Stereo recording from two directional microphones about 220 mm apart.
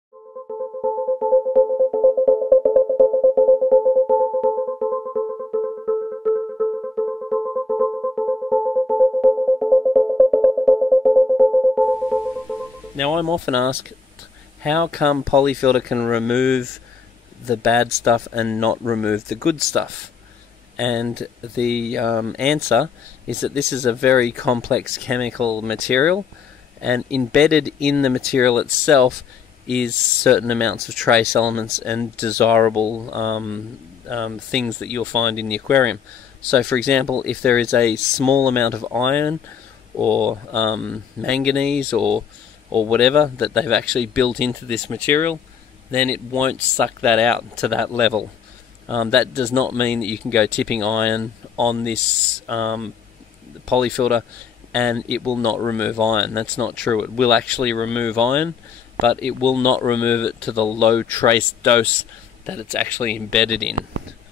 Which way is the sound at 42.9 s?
5° left (ahead or behind).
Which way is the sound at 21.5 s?
5° left (ahead or behind).